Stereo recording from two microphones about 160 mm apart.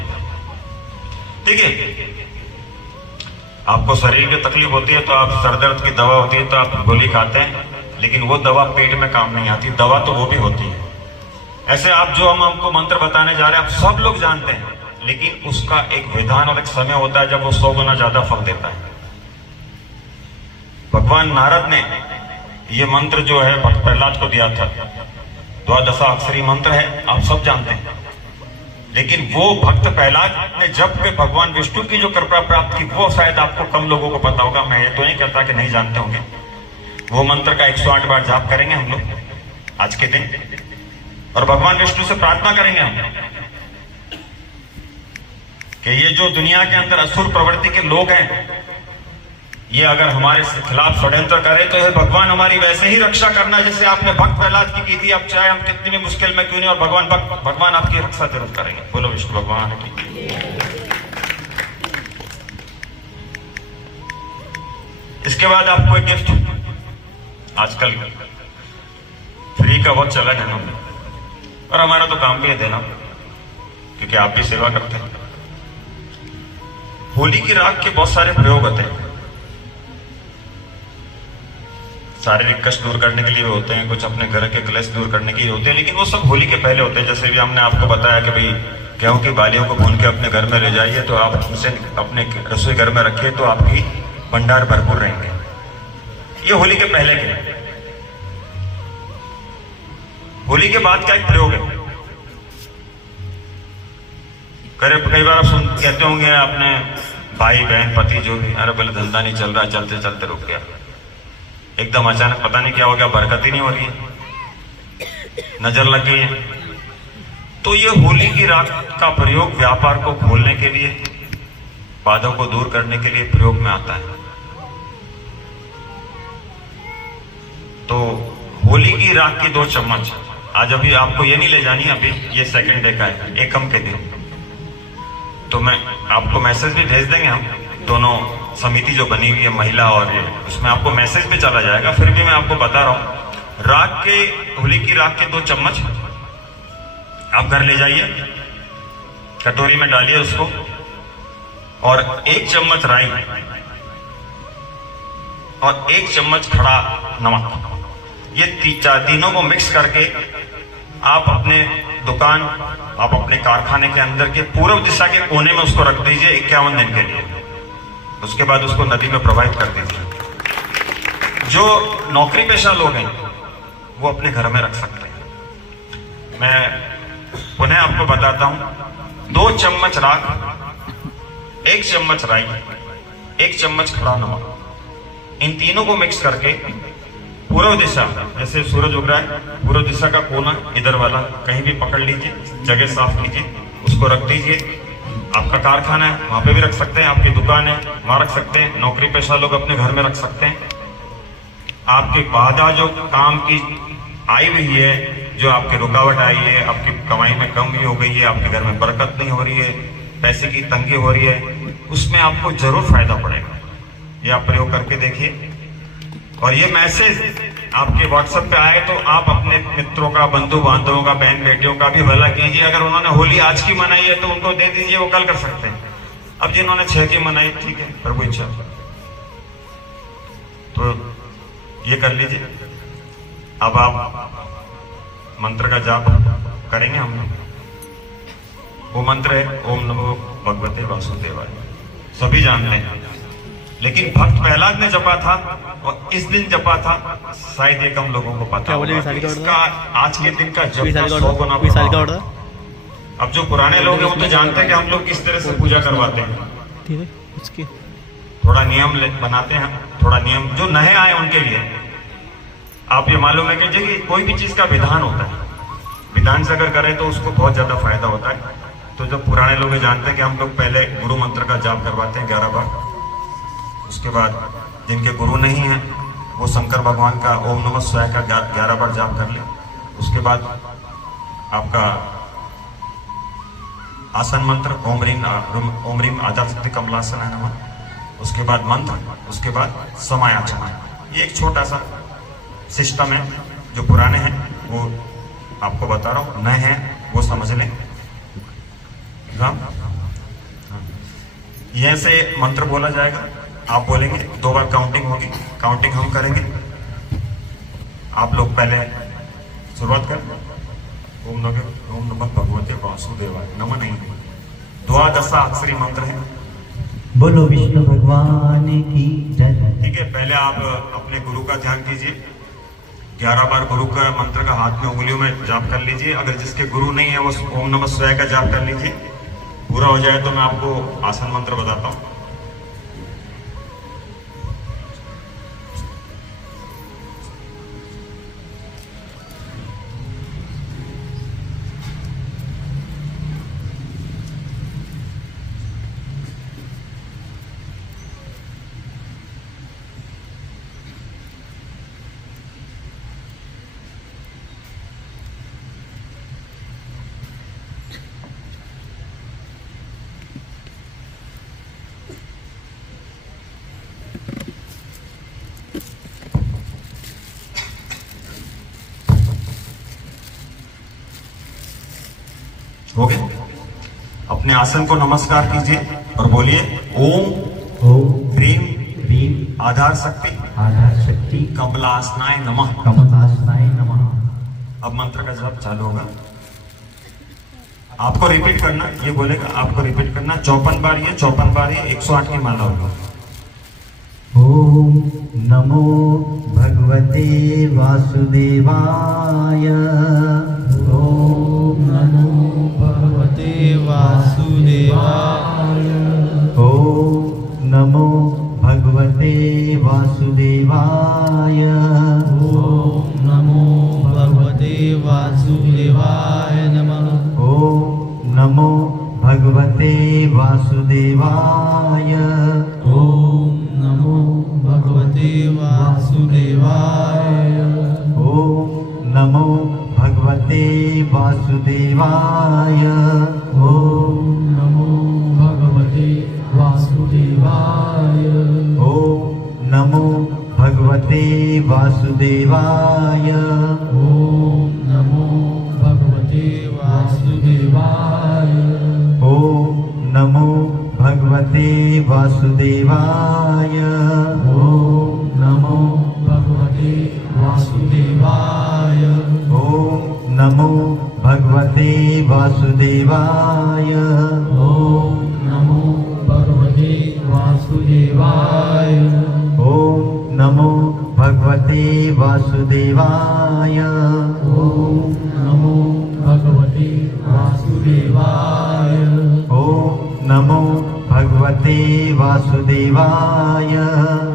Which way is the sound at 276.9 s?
25° right (ahead or behind).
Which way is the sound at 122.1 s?
35° right (ahead or behind).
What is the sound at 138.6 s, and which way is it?
A man's voice, 30° right (ahead or behind).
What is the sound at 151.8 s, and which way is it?
A man's voice, 30° right (ahead or behind).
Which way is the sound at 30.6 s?
30° right (ahead or behind).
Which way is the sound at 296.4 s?
25° right (ahead or behind).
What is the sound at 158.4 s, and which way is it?
A man's voice, 30° right (ahead or behind).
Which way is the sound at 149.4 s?
30° right (ahead or behind).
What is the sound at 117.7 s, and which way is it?
A man's voice, 30° right (ahead or behind).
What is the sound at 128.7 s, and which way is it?
A man's voice, 35° right (ahead or behind).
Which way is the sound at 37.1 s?
35° right (ahead or behind).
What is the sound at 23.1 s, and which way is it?
A man's voice, 30° right (ahead or behind).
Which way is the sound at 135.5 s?
30° right (ahead or behind).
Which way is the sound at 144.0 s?
30° right (ahead or behind).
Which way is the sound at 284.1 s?
25° right (ahead or behind).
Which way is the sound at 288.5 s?
25° right (ahead or behind).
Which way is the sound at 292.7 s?
25° right (ahead or behind).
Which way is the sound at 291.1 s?
25° right (ahead or behind).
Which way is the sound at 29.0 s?
35° right (ahead or behind).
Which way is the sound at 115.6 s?
30° right (ahead or behind).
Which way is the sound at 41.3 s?
30° right (ahead or behind).